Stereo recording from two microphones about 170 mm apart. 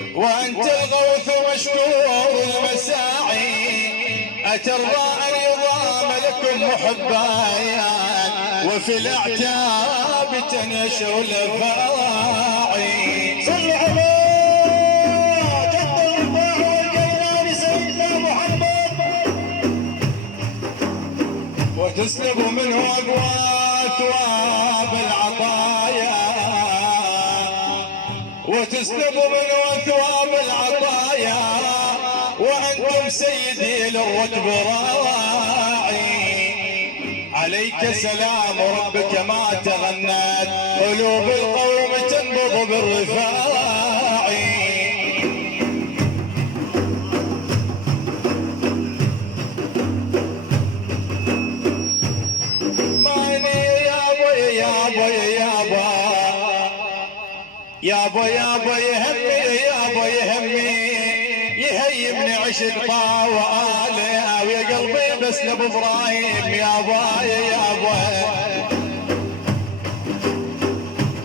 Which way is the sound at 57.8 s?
55° left (ahead or behind).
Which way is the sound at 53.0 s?
50° left (ahead or behind).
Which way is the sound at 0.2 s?
60° left (ahead or behind).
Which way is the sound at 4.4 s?
65° left (ahead or behind).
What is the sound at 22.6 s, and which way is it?
Music, 50° left (ahead or behind).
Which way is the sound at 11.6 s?
55° left (ahead or behind).